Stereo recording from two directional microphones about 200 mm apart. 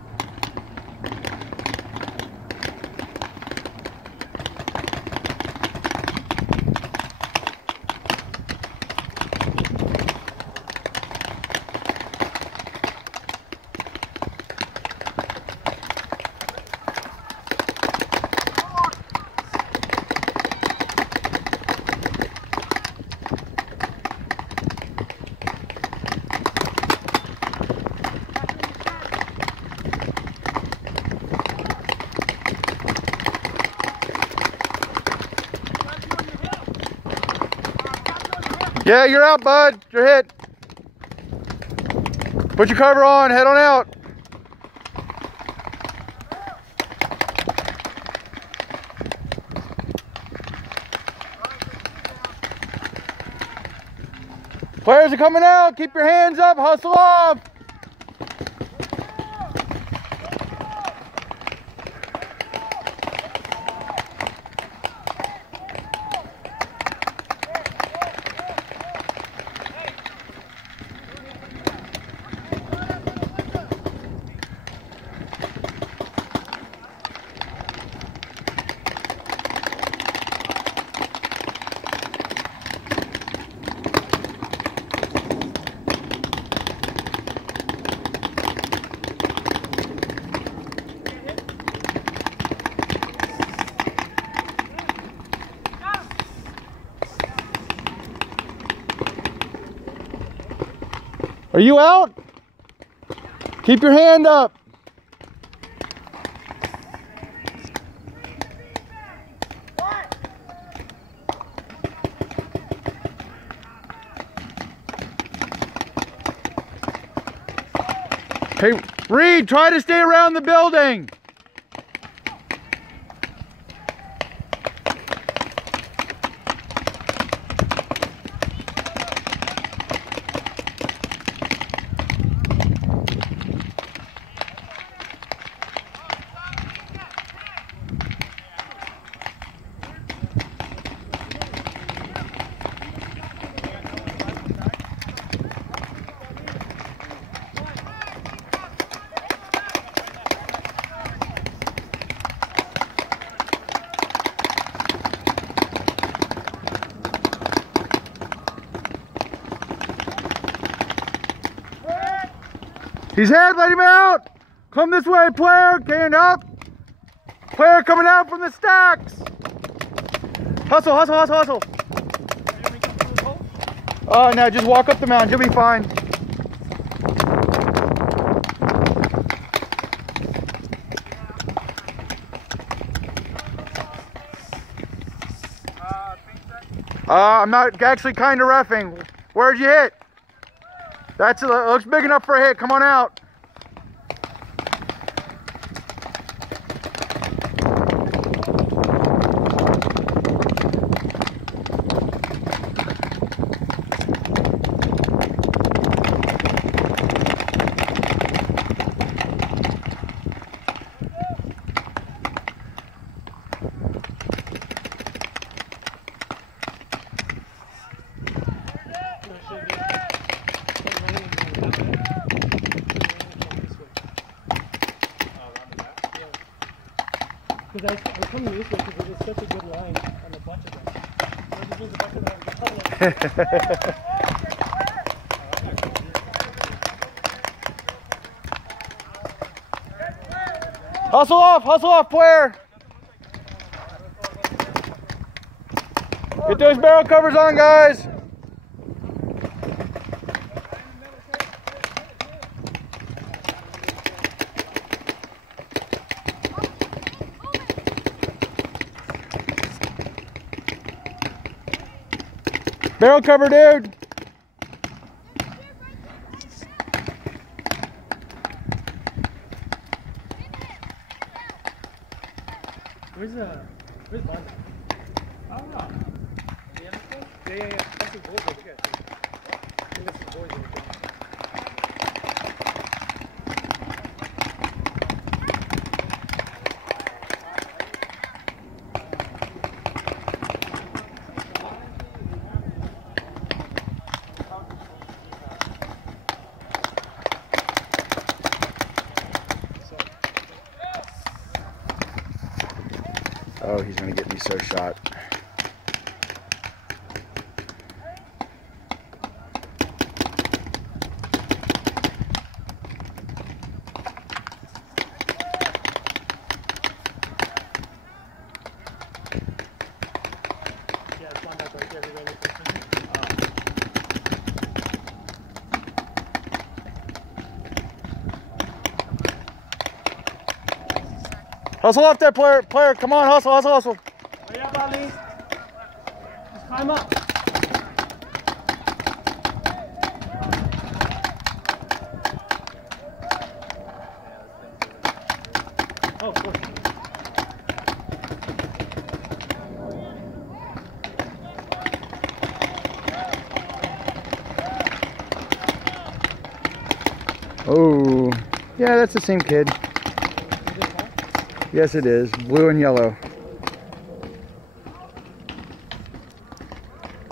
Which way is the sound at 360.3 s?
35° right (ahead or behind).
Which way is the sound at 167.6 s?
10° left (ahead or behind).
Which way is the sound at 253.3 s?
50° right (ahead or behind).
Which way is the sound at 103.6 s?
25° right (ahead or behind).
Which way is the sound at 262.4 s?
50° right (ahead or behind).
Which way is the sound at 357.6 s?
Centre (ahead or behind).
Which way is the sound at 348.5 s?
45° right (ahead or behind).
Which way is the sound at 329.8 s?
30° left (ahead or behind).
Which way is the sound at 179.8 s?
50° right (ahead or behind).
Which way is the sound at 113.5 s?
10° left (ahead or behind).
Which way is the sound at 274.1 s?
65° left (ahead or behind).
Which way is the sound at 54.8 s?
15° right (ahead or behind).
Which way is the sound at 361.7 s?
10° right (ahead or behind).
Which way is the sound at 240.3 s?
50° left (ahead or behind).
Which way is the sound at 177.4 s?
50° right (ahead or behind).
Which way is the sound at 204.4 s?
25° right (ahead or behind).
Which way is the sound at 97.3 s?
40° right (ahead or behind).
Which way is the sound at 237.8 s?
15° right (ahead or behind).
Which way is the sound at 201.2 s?
20° left (ahead or behind).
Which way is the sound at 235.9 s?
20° right (ahead or behind).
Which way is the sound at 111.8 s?
40° right (ahead or behind).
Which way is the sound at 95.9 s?
60° right (ahead or behind).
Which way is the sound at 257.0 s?
50° right (ahead or behind).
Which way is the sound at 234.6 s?
55° left (ahead or behind).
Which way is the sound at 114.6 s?
30° right (ahead or behind).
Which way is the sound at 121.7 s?
55° right (ahead or behind).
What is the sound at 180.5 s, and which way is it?
Clip-clop, 55° right (ahead or behind).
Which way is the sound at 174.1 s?
5° left (ahead or behind).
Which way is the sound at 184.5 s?
40° right (ahead or behind).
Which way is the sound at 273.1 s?
60° left (ahead or behind).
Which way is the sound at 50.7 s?
50° right (ahead or behind).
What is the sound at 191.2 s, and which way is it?
Speech, 5° right (ahead or behind).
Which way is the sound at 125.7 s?
15° right (ahead or behind).